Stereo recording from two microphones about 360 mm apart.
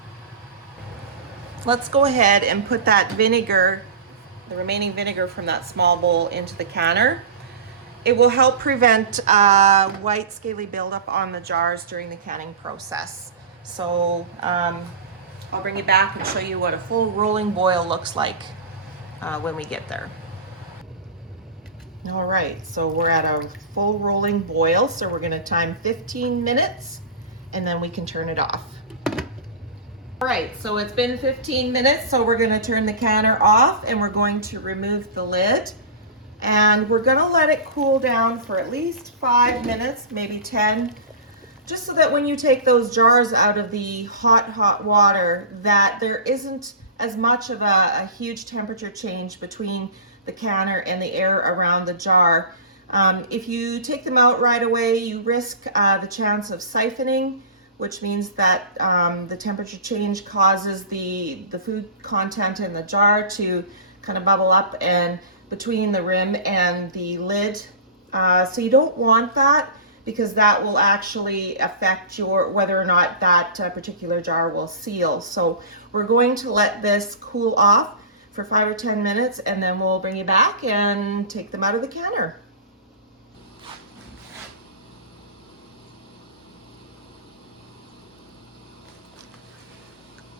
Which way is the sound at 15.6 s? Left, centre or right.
Right.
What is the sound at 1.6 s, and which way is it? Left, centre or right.
A woman's voice, centre.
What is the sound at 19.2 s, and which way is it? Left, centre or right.
Speech, centre.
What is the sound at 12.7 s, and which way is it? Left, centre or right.
Speech, centre.